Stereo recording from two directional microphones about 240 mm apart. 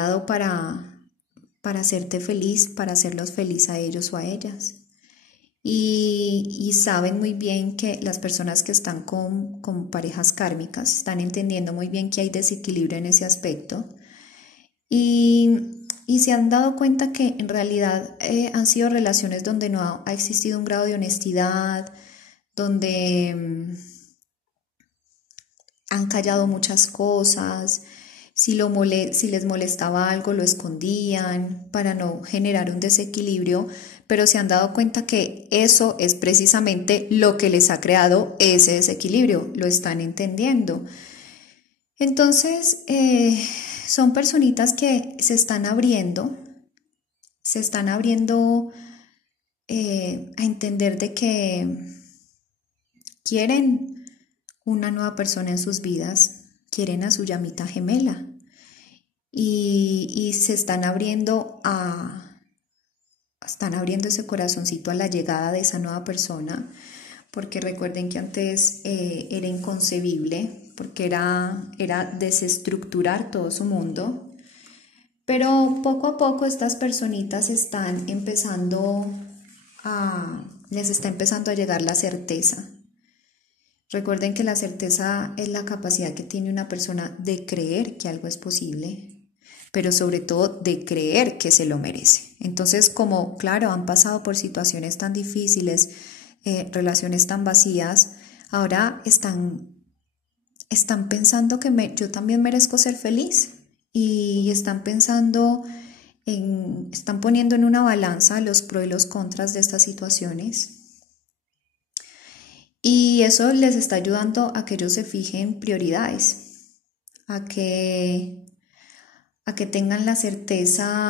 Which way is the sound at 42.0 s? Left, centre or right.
Left.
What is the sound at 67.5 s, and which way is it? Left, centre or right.
A woman's voice, left.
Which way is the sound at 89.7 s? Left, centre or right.
Left.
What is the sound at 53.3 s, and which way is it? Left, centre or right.
Speech, left.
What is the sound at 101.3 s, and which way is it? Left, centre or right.
A woman's voice, left.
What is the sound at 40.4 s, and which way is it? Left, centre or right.
Speech, left.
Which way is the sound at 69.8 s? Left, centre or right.
Left.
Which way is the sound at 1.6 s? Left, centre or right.
Left.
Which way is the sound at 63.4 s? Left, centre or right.
Left.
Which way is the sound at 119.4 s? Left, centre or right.
Left.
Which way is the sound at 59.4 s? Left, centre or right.
Left.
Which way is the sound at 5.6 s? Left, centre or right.
Left.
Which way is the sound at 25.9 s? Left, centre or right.
Left.